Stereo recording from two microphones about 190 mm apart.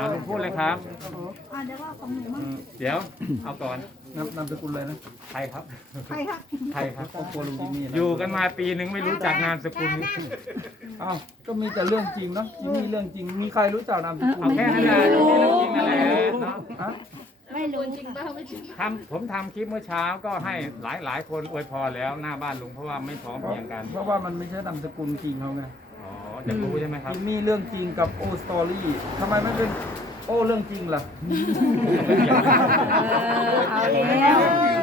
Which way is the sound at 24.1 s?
15° right (ahead or behind).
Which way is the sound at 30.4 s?
15° right (ahead or behind).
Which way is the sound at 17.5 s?
45° right (ahead or behind).